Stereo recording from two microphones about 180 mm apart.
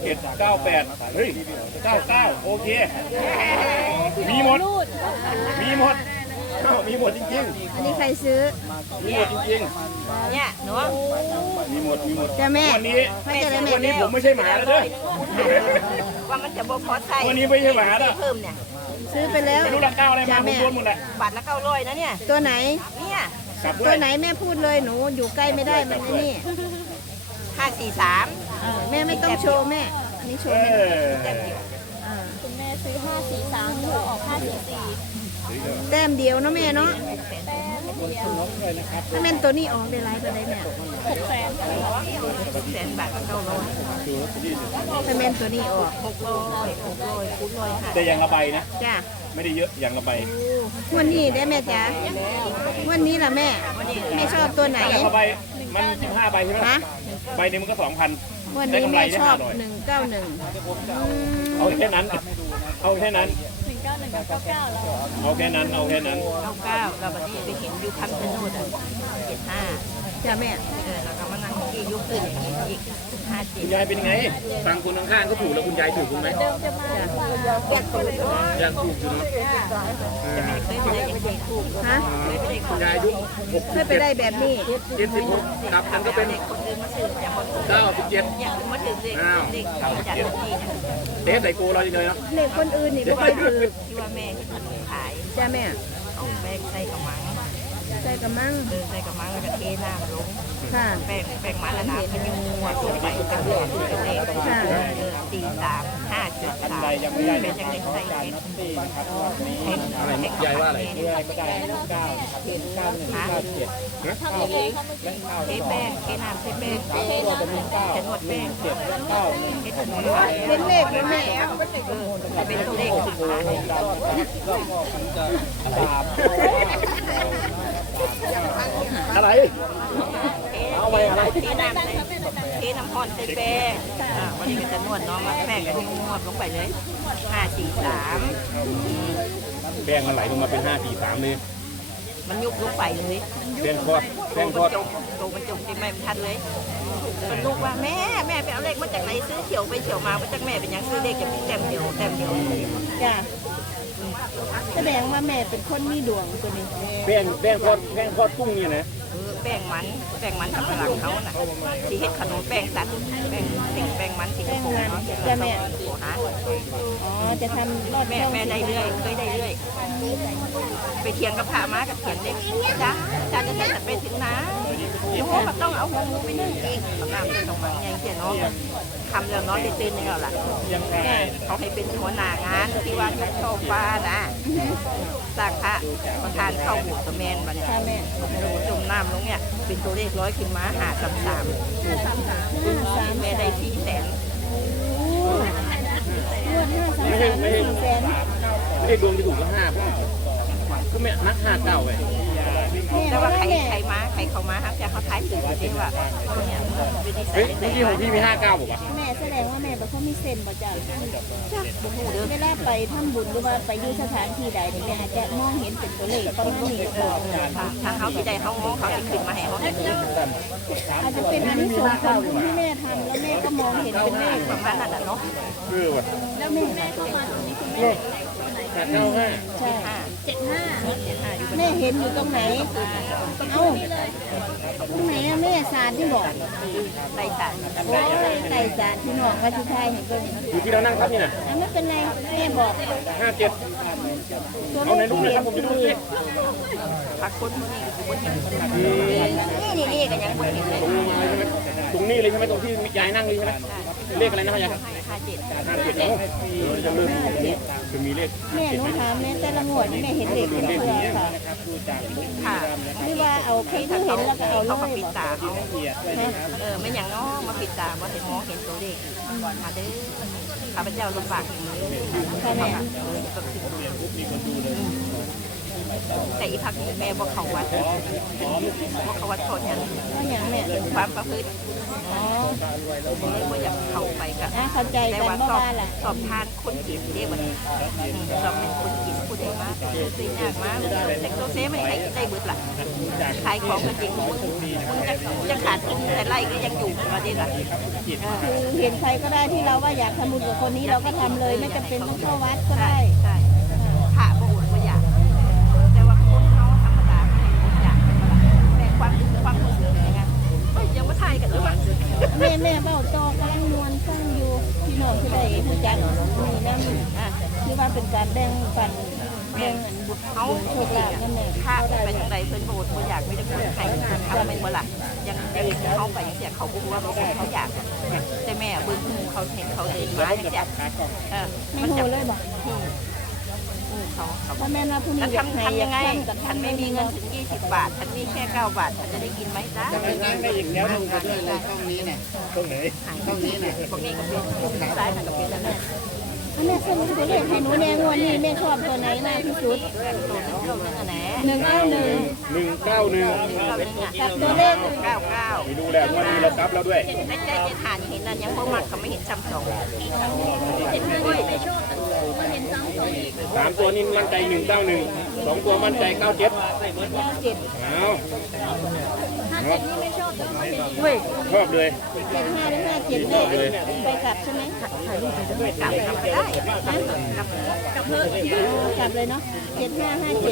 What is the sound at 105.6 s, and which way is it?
Speech, centre (ahead or behind).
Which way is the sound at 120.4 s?
55° left (ahead or behind).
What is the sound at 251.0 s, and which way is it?
Speech, 50° left (ahead or behind).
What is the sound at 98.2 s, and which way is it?
Speech, 55° left (ahead or behind).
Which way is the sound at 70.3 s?
55° left (ahead or behind).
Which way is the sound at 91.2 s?
65° left (ahead or behind).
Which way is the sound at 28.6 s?
50° left (ahead or behind).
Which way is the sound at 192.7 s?
40° left (ahead or behind).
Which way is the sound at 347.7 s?
40° left (ahead or behind).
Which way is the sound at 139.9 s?
45° left (ahead or behind).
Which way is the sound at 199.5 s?
50° left (ahead or behind).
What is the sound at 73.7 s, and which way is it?
Speech, 50° left (ahead or behind).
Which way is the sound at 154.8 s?
45° left (ahead or behind).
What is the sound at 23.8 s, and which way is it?
Speech, 55° left (ahead or behind).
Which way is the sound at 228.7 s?
45° left (ahead or behind).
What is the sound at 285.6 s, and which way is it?
Snake, 40° left (ahead or behind).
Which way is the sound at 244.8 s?
45° left (ahead or behind).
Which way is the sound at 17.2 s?
50° left (ahead or behind).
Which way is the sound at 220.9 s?
40° left (ahead or behind).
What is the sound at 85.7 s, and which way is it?
Speech, 65° left (ahead or behind).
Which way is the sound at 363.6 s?
45° left (ahead or behind).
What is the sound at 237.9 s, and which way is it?
Speech, 45° left (ahead or behind).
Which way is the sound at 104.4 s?
55° left (ahead or behind).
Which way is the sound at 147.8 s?
Centre (ahead or behind).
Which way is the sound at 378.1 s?
55° left (ahead or behind).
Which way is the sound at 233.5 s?
40° left (ahead or behind).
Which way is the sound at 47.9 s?
50° left (ahead or behind).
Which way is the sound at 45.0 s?
60° left (ahead or behind).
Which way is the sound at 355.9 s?
50° left (ahead or behind).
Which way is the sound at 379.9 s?
40° left (ahead or behind).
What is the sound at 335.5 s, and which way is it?
Speech, 40° left (ahead or behind).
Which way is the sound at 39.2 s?
50° left (ahead or behind).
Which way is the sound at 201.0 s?
50° left (ahead or behind).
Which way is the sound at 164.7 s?
45° left (ahead or behind).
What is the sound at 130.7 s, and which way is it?
Speech, 40° left (ahead or behind).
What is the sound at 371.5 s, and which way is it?
Speech, 60° left (ahead or behind).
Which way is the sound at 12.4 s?
60° left (ahead or behind).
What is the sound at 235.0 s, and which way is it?
Speech, 45° left (ahead or behind).